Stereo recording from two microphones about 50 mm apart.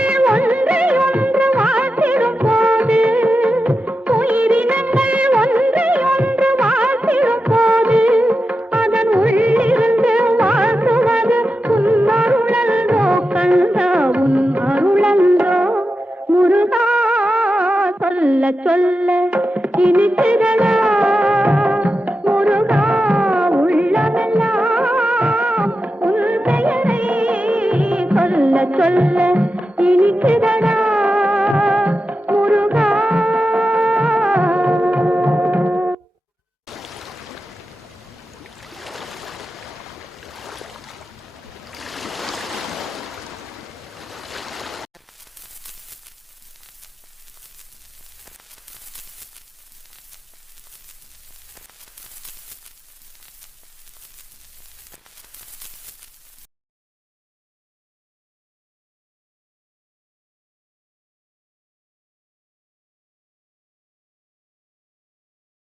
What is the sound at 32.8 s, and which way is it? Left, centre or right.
Music, centre.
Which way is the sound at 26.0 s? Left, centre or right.
Right.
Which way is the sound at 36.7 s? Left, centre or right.
Centre.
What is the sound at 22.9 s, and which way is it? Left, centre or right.
Music of bollywood, centre.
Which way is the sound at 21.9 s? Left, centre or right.
Right.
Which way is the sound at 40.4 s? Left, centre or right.
Centre.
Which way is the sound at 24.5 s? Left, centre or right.
Centre.